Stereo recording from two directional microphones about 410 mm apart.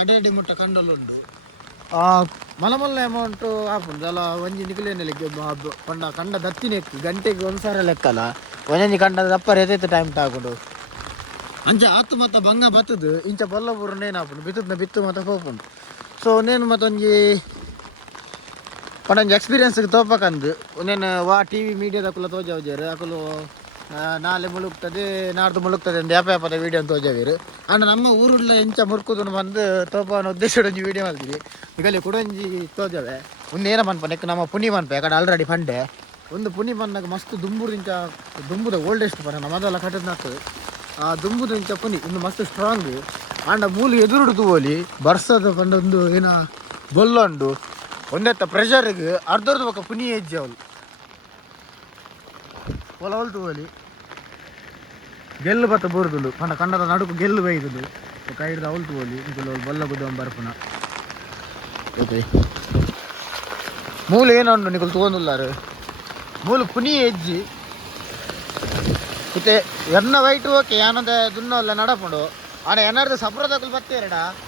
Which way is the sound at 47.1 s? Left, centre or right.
Centre.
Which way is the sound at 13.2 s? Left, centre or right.
Centre.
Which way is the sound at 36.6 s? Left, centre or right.
Centre.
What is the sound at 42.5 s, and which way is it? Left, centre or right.
Speech, centre.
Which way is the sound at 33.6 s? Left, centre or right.
Centre.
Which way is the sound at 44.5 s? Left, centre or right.
Centre.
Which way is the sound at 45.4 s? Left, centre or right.
Left.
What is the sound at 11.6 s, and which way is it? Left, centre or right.
Speech, centre.